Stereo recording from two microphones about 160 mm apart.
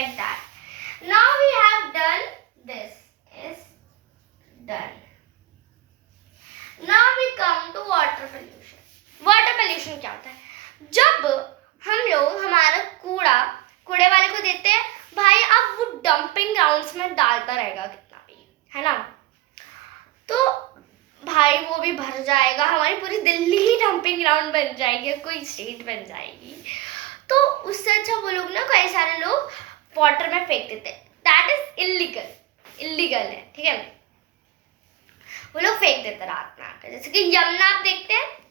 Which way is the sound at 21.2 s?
35° left (ahead or behind).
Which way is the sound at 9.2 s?
35° left (ahead or behind).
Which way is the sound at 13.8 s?
35° left (ahead or behind).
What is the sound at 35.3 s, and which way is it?
A woman's voice, 35° left (ahead or behind).